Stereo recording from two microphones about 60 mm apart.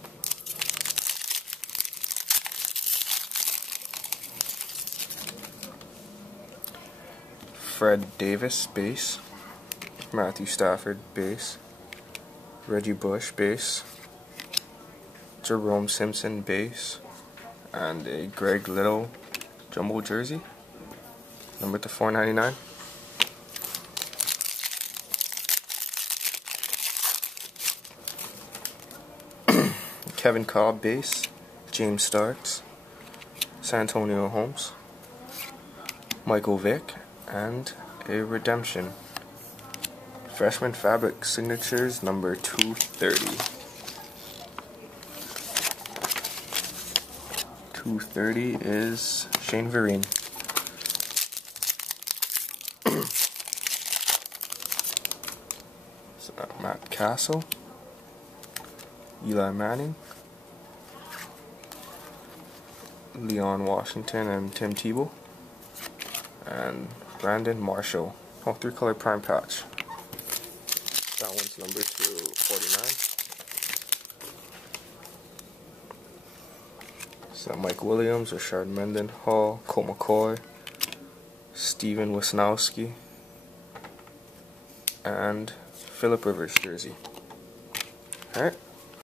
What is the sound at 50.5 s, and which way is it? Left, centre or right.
Crumpling, left.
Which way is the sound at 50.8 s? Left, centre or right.
Centre.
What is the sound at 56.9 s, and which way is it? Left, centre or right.
Speech, centre.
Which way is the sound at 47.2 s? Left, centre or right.
Centre.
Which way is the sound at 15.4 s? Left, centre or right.
Centre.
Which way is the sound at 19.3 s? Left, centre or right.
Centre.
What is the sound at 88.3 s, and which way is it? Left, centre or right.
Speech, centre.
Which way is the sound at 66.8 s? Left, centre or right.
Centre.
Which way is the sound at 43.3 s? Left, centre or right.
Centre.